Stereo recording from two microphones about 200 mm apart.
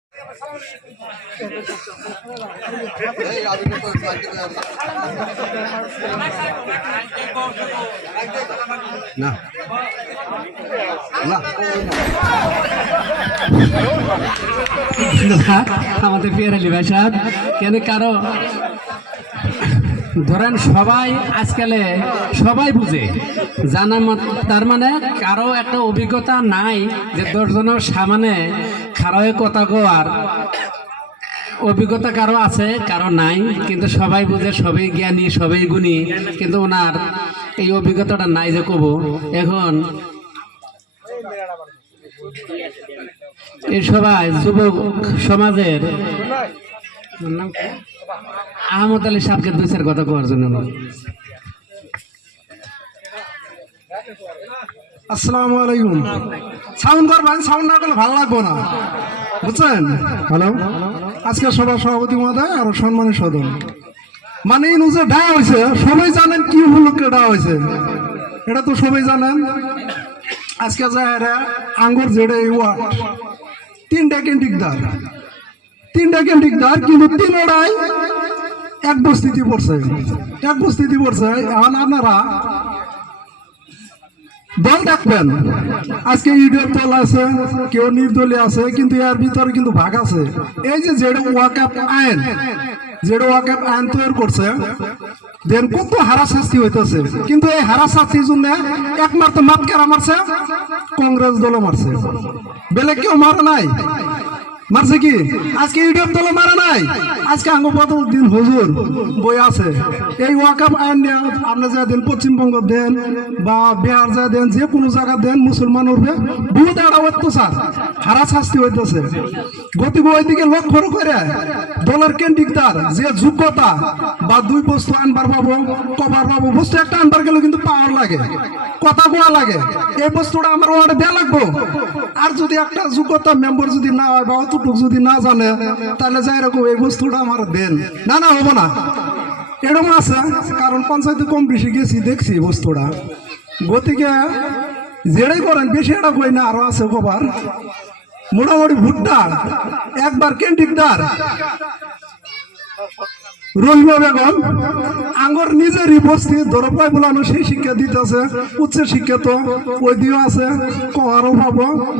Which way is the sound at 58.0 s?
25° right (ahead or behind).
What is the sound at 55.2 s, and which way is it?
A man's voice, 25° right (ahead or behind).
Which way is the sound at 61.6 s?
25° right (ahead or behind).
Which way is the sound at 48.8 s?
25° right (ahead or behind).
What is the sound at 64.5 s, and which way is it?
A man's voice, 25° right (ahead or behind).